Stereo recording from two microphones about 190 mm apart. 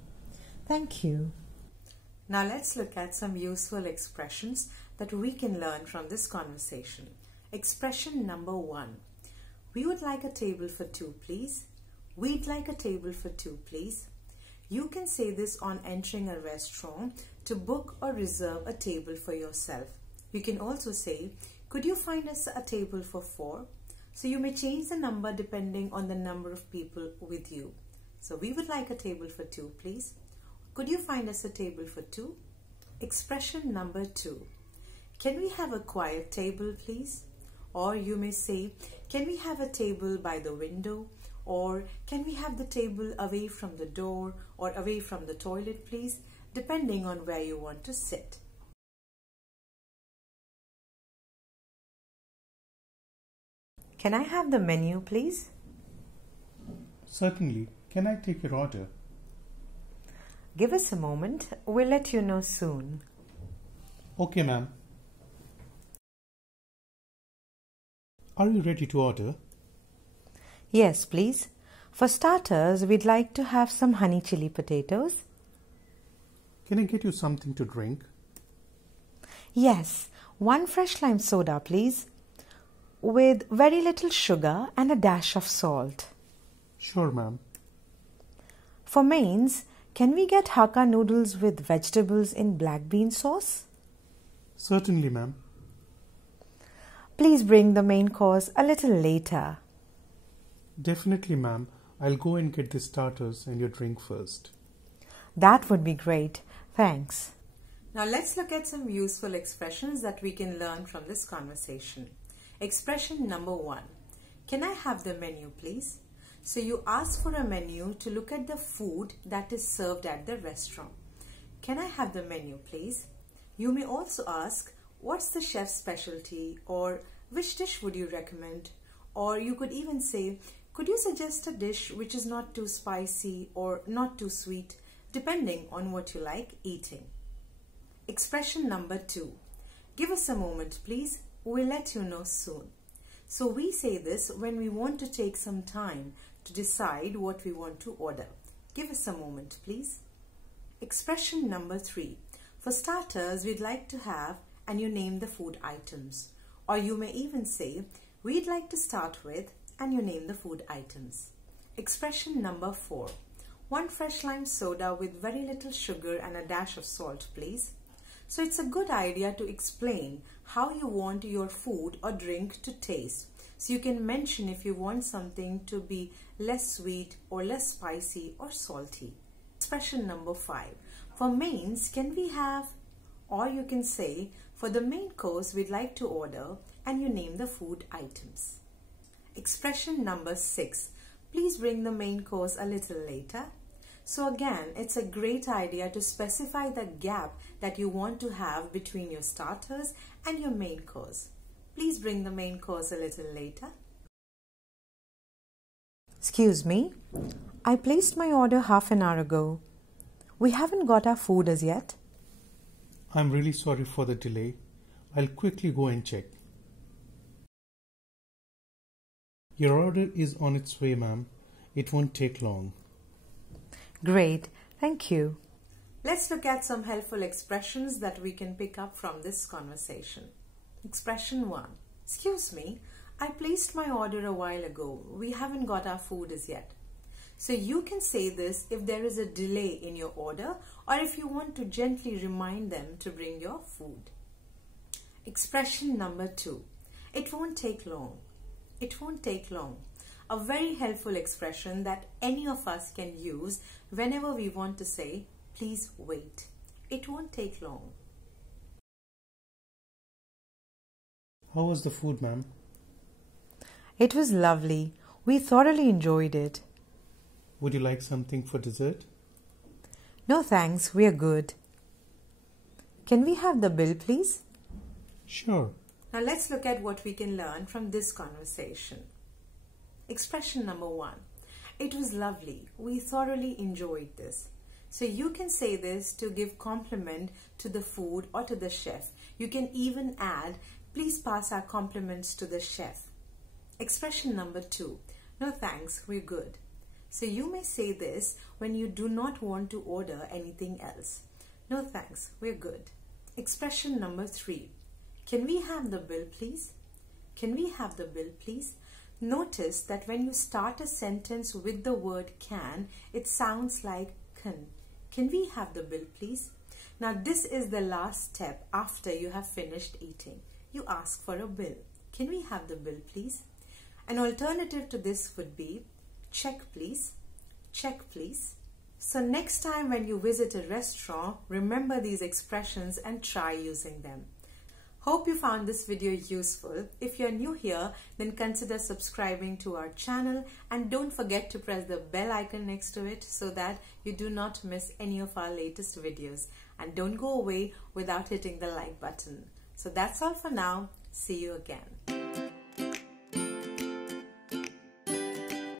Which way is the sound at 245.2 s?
10° left (ahead or behind).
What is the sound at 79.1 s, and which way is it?
A woman's voice, centre (ahead or behind).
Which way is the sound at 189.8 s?
10° left (ahead or behind).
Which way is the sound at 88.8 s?
Centre (ahead or behind).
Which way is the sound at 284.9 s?
15° left (ahead or behind).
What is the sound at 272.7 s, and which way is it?
A woman's voice, 10° left (ahead or behind).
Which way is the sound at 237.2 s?
10° left (ahead or behind).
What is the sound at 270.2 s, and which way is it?
A woman's voice, centre (ahead or behind).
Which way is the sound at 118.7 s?
15° left (ahead or behind).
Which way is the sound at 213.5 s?
35° left (ahead or behind).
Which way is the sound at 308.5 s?
10° left (ahead or behind).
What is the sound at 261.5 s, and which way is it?
Speech, 45° left (ahead or behind).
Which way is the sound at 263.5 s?
Centre (ahead or behind).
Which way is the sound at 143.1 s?
10° left (ahead or behind).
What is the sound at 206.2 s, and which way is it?
A woman's voice, centre (ahead or behind).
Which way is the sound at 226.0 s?
10° left (ahead or behind).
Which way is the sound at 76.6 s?
15° left (ahead or behind).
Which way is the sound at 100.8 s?
25° left (ahead or behind).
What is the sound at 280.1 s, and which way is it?
A woman's voice, 10° left (ahead or behind).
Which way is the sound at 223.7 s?
Centre (ahead or behind).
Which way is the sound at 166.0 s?
15° left (ahead or behind).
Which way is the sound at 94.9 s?
20° left (ahead or behind).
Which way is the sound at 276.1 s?
10° left (ahead or behind).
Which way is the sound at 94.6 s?
15° left (ahead or behind).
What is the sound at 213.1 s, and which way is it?
A man's voice, 35° left (ahead or behind).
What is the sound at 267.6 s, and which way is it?
Speech, 40° left (ahead or behind).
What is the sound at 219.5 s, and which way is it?
Speech, 50° left (ahead or behind).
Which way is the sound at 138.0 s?
10° left (ahead or behind).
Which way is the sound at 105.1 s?
10° left (ahead or behind).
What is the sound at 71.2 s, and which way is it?
A woman's voice, centre (ahead or behind).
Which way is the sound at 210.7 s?
10° left (ahead or behind).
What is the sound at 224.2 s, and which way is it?
A woman's voice, 5° right (ahead or behind).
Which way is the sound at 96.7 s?
5° left (ahead or behind).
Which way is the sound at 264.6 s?
Centre (ahead or behind).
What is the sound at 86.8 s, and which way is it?
Speech, 15° left (ahead or behind).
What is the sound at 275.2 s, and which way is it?
Speech, 35° left (ahead or behind).